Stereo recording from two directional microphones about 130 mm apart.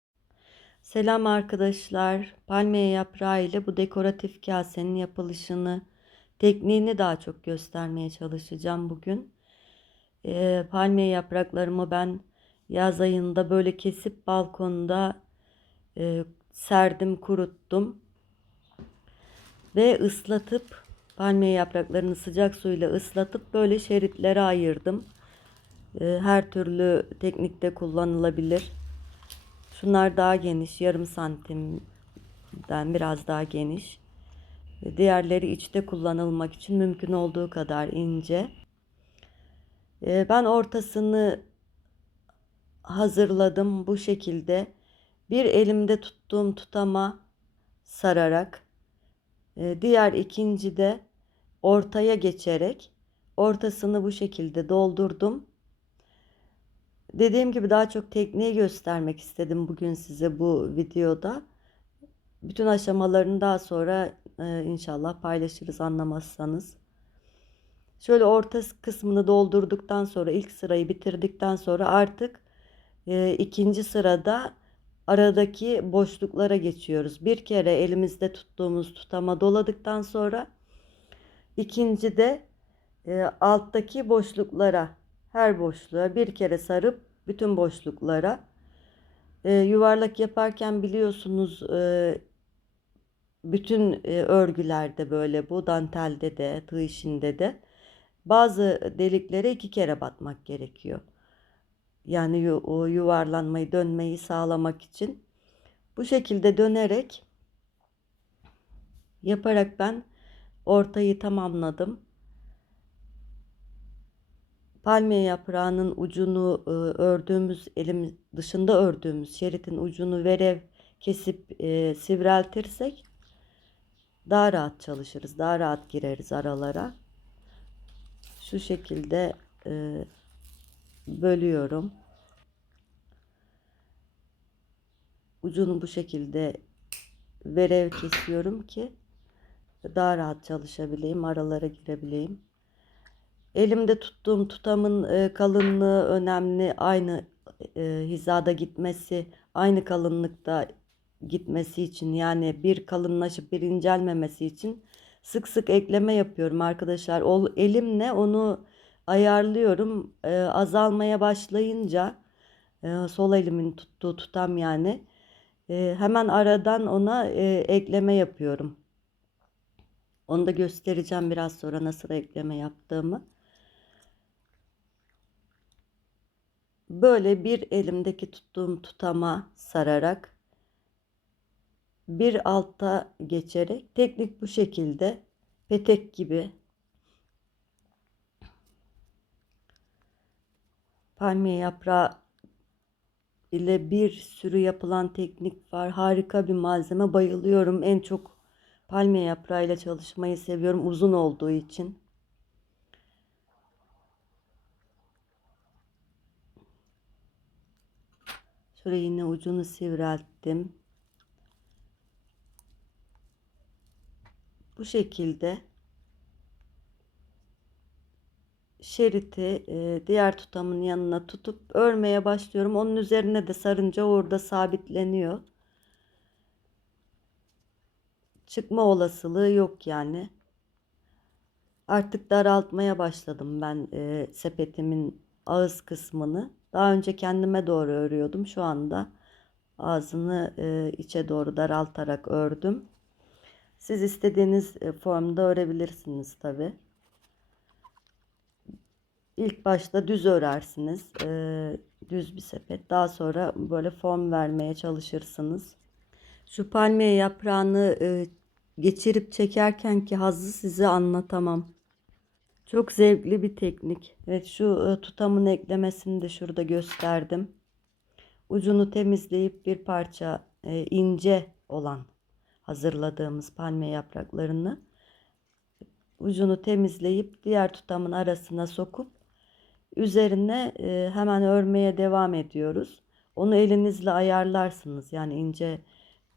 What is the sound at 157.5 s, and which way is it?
Speech, 25° left (ahead or behind).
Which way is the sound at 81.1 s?
25° left (ahead or behind).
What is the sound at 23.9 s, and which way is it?
Speech, 15° left (ahead or behind).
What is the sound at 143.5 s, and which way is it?
Speech, 25° left (ahead or behind).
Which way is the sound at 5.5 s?
5° left (ahead or behind).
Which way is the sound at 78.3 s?
Centre (ahead or behind).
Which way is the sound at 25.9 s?
20° left (ahead or behind).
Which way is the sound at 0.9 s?
20° left (ahead or behind).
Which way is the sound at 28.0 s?
20° left (ahead or behind).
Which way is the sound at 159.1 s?
25° left (ahead or behind).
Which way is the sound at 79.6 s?
25° left (ahead or behind).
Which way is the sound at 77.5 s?
25° left (ahead or behind).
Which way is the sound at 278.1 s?
20° left (ahead or behind).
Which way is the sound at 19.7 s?
15° left (ahead or behind).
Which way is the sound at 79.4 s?
Centre (ahead or behind).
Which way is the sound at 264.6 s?
25° left (ahead or behind).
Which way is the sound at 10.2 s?
15° left (ahead or behind).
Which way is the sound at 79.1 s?
25° left (ahead or behind).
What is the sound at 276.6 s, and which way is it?
Speech, 25° left (ahead or behind).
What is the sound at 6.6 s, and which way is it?
Speech, 20° left (ahead or behind).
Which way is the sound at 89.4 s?
25° left (ahead or behind).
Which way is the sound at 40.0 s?
25° left (ahead or behind).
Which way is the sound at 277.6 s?
Centre (ahead or behind).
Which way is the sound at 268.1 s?
20° left (ahead or behind).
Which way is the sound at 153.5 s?
25° left (ahead or behind).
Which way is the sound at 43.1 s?
25° left (ahead or behind).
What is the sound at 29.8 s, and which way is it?
Speech, 10° left (ahead or behind).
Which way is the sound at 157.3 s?
Centre (ahead or behind).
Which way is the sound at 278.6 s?
Centre (ahead or behind).